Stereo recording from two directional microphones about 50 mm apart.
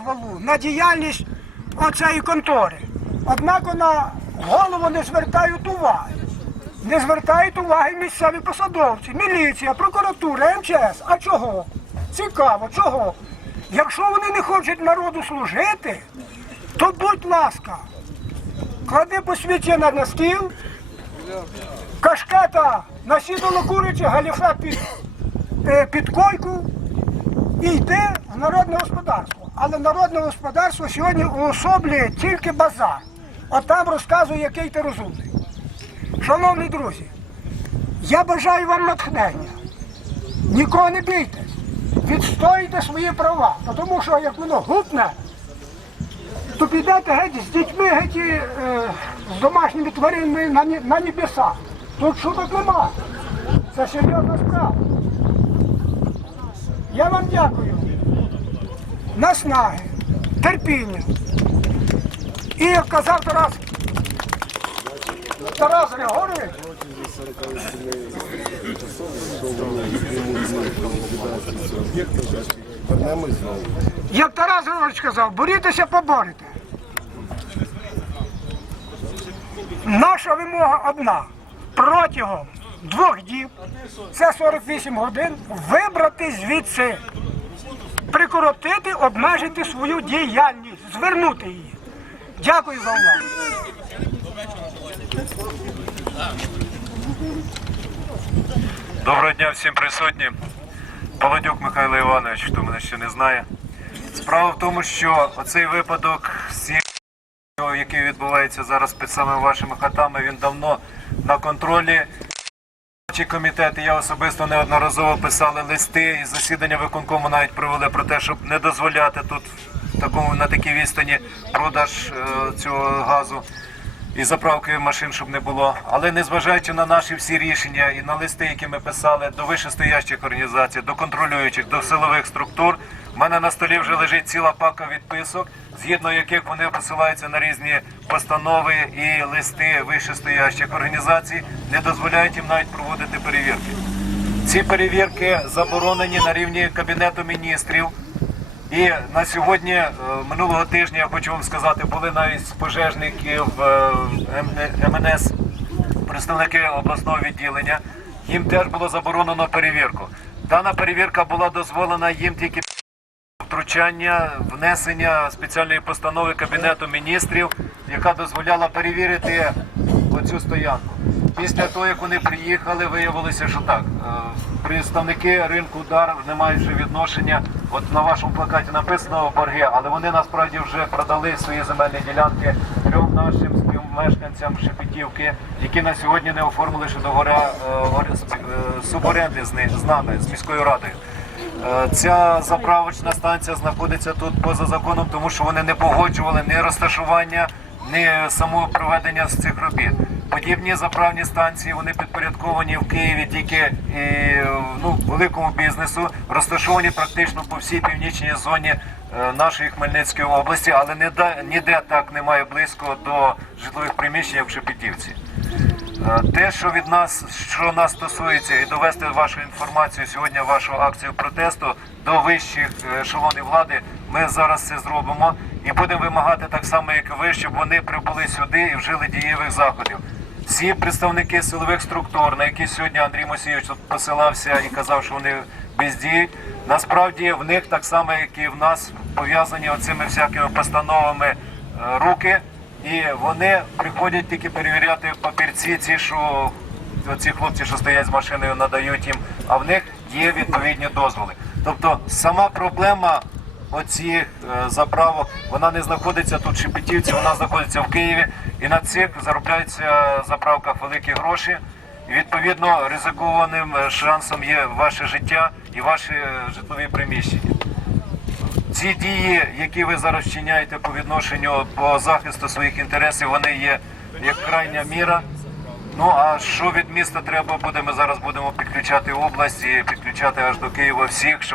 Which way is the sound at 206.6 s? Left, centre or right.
Centre.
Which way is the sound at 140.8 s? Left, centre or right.
Centre.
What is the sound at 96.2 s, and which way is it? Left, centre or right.
Speech, centre.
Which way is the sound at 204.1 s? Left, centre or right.
Centre.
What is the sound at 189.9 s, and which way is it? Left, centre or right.
Speech, centre.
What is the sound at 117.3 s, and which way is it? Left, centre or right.
A man's voice, centre.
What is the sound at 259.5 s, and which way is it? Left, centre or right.
Speech, centre.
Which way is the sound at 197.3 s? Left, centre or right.
Centre.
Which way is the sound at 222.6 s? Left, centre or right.
Centre.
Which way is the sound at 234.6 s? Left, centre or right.
Centre.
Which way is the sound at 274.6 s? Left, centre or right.
Centre.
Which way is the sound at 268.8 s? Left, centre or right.
Centre.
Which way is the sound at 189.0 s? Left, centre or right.
Left.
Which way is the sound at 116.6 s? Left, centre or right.
Centre.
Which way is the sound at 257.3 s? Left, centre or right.
Centre.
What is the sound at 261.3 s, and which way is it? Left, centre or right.
Speech, centre.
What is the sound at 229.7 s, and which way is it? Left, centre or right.
Speech, centre.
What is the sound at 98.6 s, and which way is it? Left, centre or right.
Speech, centre.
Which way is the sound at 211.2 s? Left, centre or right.
Centre.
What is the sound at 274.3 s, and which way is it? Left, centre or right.
Speech, left.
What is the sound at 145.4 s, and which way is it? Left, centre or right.
Speech, centre.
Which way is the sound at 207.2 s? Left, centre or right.
Centre.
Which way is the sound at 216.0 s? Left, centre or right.
Centre.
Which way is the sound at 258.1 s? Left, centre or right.
Centre.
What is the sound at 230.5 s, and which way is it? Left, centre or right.
A man's voice, centre.